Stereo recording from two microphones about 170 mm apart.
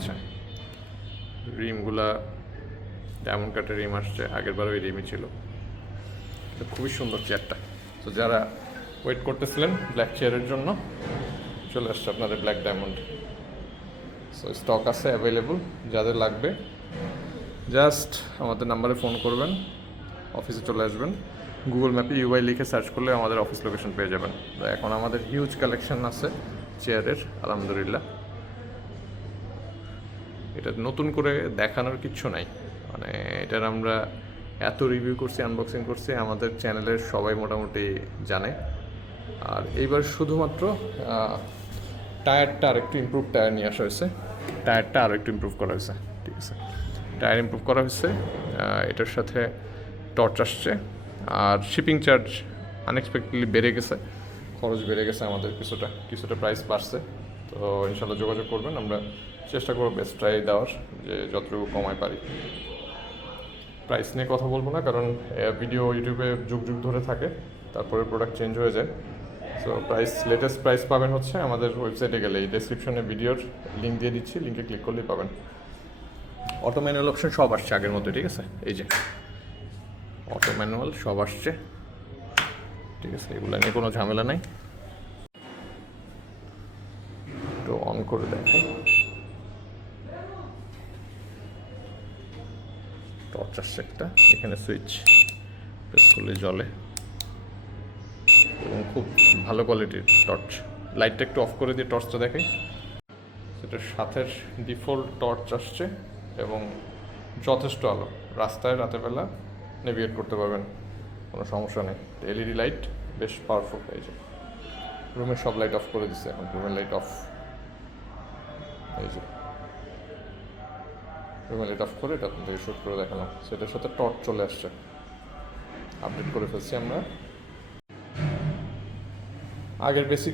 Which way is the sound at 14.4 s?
25° right (ahead or behind).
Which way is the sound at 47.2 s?
10° right (ahead or behind).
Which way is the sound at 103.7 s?
10° right (ahead or behind).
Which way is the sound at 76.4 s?
20° right (ahead or behind).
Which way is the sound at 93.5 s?
20° right (ahead or behind).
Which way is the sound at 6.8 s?
15° right (ahead or behind).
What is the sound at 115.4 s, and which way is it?
Speech, 20° right (ahead or behind).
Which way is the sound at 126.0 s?
20° right (ahead or behind).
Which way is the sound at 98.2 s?
20° right (ahead or behind).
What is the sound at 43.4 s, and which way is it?
Speech, 30° right (ahead or behind).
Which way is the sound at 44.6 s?
15° right (ahead or behind).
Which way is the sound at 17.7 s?
25° right (ahead or behind).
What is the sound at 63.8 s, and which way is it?
Speech, 10° right (ahead or behind).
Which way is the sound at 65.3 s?
10° right (ahead or behind).